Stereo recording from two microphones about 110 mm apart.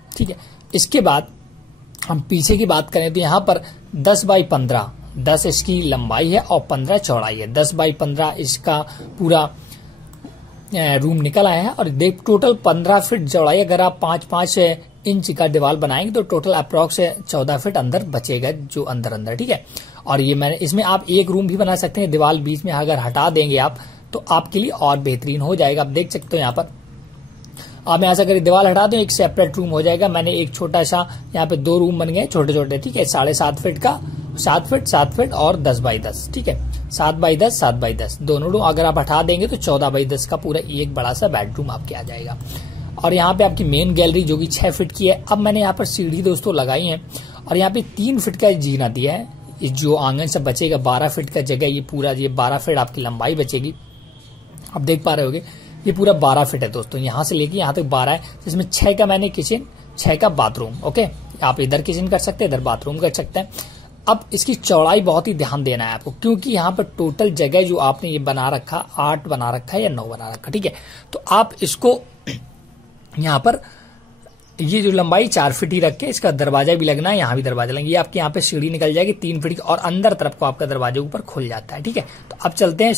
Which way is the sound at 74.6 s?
25° left (ahead or behind).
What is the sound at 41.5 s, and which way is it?
Speech, 35° left (ahead or behind).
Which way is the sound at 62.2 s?
40° left (ahead or behind).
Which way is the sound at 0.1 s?
40° left (ahead or behind).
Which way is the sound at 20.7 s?
35° left (ahead or behind).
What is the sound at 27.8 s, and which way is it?
Speech, 40° left (ahead or behind).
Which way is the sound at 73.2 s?
30° left (ahead or behind).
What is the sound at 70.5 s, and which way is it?
Speech, 5° right (ahead or behind).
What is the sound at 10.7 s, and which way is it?
A woman's voice, 45° left (ahead or behind).